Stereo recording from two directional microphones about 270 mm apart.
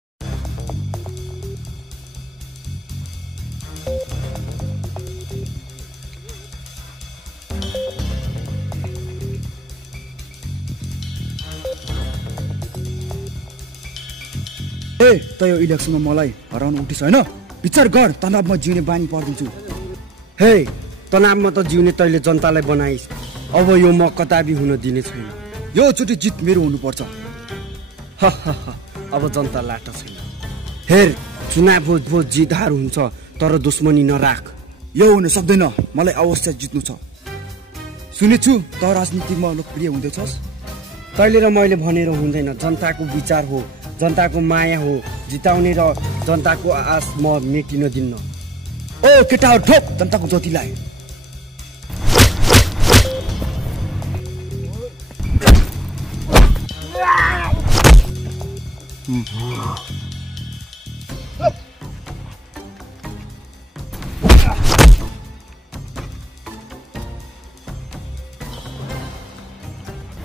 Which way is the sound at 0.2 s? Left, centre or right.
Centre.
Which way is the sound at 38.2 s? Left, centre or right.
Right.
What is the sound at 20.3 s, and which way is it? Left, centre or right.
Speech, right.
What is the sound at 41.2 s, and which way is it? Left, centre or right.
Speech, right.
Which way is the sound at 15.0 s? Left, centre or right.
Right.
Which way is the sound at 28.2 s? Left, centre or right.
Right.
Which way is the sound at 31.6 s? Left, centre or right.
Right.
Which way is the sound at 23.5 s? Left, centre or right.
Right.